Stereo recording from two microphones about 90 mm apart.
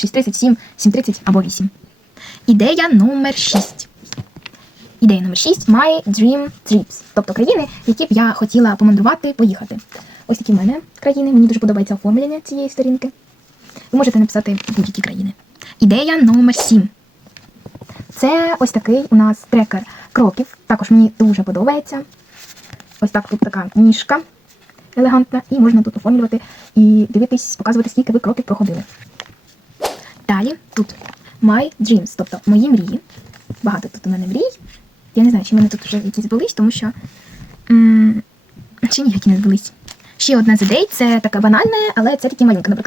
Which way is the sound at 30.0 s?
10° left (ahead or behind).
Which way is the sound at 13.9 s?
25° left (ahead or behind).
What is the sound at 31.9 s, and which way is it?
Speech, 35° left (ahead or behind).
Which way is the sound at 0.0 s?
45° left (ahead or behind).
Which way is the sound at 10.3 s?
30° left (ahead or behind).